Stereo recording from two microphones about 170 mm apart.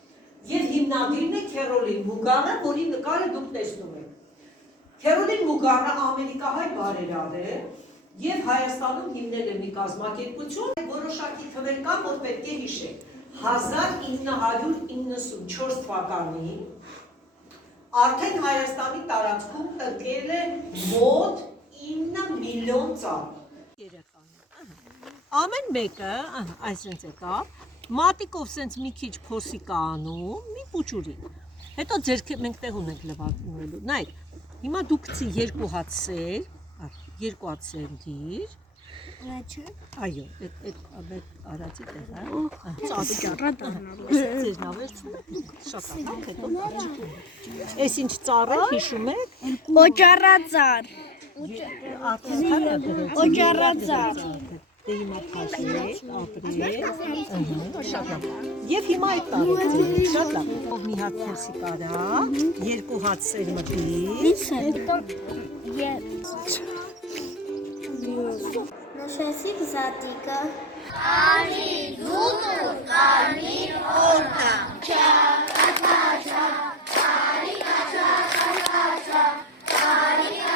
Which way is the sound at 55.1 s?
45° left (ahead or behind).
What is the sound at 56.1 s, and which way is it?
Speech, 60° left (ahead or behind).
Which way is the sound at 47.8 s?
30° right (ahead or behind).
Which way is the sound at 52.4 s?
60° left (ahead or behind).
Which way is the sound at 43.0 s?
60° left (ahead or behind).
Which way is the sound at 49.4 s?
65° left (ahead or behind).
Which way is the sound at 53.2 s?
45° left (ahead or behind).